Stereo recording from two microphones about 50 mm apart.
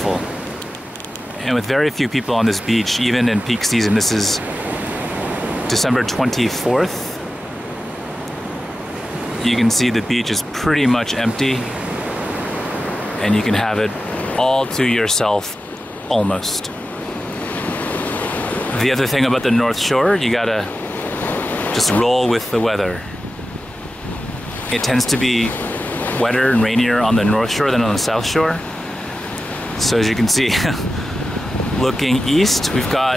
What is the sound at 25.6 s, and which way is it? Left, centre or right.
Waves, left.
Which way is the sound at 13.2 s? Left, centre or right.
Centre.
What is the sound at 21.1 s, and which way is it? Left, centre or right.
Waves, left.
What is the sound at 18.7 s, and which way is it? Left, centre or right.
Speech, centre.